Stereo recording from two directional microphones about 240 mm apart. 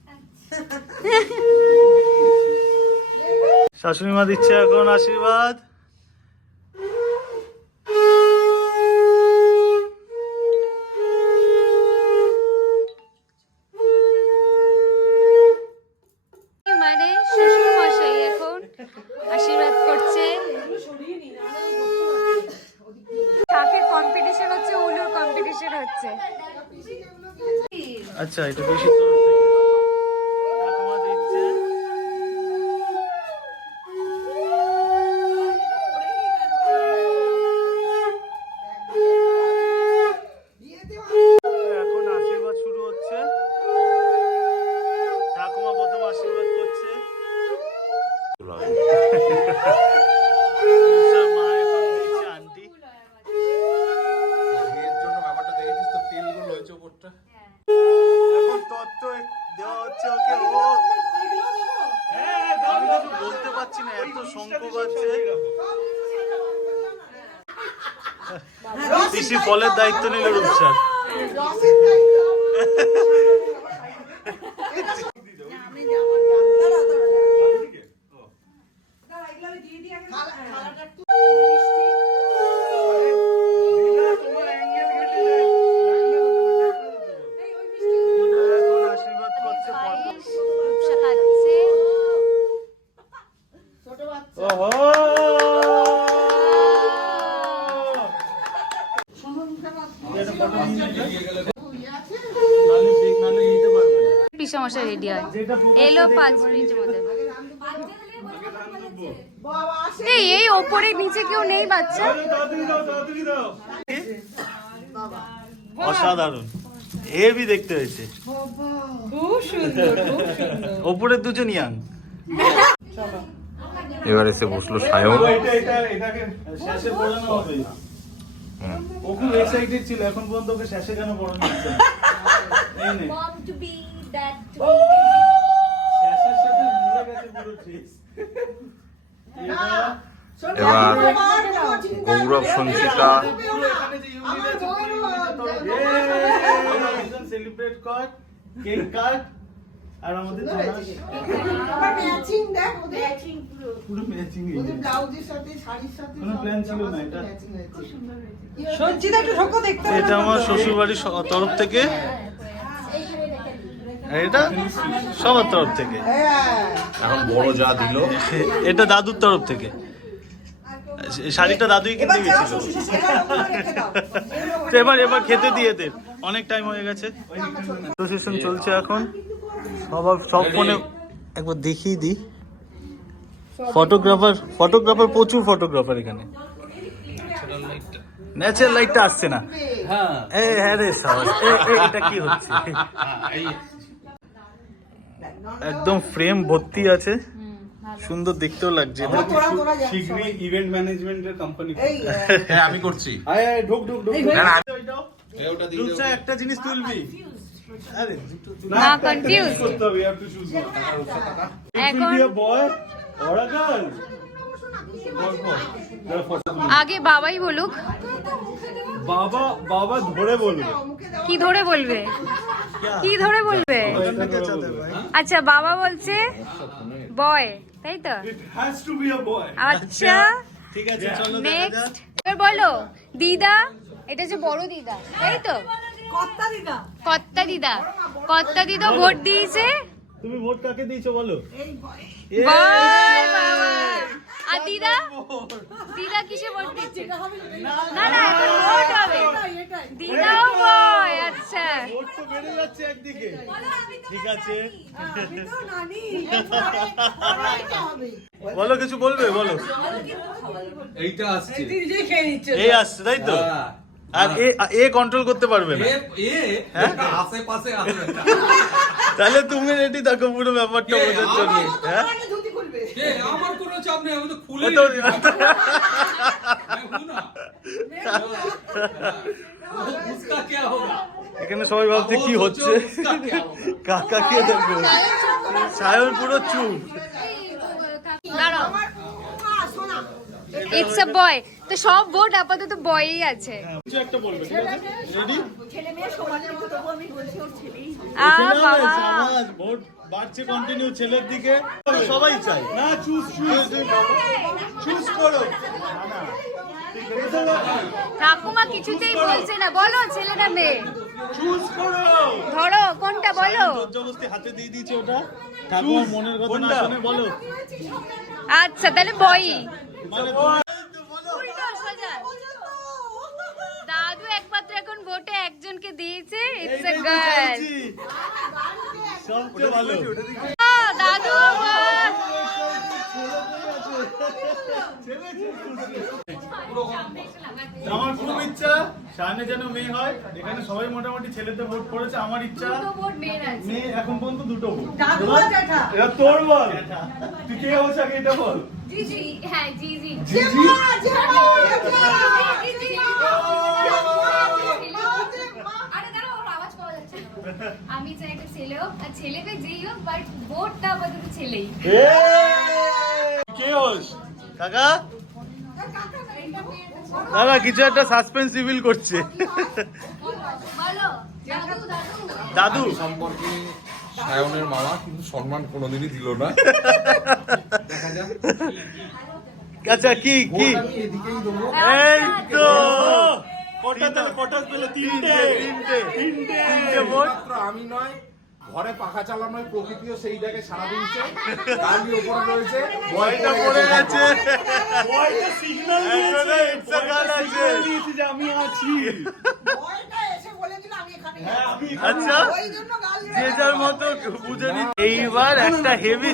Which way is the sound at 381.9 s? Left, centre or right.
Centre.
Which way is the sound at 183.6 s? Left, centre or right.
Centre.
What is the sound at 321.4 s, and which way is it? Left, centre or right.
Chatter, centre.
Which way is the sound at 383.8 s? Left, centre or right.
Right.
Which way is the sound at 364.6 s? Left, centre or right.
Centre.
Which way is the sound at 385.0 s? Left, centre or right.
Centre.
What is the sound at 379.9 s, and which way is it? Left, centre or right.
A man's voice, centre.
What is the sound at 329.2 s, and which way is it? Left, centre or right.
A man's voice, left.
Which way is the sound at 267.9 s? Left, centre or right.
Centre.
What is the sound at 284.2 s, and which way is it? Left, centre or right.
Speech, centre.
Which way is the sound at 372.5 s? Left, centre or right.
Centre.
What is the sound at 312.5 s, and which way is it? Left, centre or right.
Cat, centre.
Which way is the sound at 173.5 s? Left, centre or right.
Centre.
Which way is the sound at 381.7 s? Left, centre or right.
Centre.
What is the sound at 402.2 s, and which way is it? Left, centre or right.
Speech, centre.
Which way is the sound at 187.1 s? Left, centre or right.
Right.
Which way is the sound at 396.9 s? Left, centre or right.
Centre.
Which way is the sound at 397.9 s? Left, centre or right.
Right.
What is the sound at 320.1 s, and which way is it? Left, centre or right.
A man's voice, centre.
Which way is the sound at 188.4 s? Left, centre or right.
Centre.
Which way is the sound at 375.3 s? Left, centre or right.
Centre.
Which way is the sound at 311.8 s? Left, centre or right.
Centre.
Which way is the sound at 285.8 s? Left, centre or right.
Centre.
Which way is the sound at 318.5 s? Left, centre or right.
Centre.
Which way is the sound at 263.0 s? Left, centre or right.
Centre.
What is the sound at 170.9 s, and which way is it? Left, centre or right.
Speech, centre.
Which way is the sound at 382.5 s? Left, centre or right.
Centre.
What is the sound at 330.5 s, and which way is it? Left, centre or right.
Speech, centre.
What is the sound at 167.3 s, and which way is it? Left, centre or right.
A man's voice, right.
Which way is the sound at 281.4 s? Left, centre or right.
Centre.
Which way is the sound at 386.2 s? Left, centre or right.
Right.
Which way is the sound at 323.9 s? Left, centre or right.
Centre.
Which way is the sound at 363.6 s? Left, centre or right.
Right.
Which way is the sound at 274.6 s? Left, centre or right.
Centre.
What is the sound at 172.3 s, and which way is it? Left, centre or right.
A man's voice, right.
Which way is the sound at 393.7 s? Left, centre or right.
Centre.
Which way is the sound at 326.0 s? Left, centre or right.
Centre.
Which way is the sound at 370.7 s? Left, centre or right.
Centre.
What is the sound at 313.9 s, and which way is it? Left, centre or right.
A man's voice, left.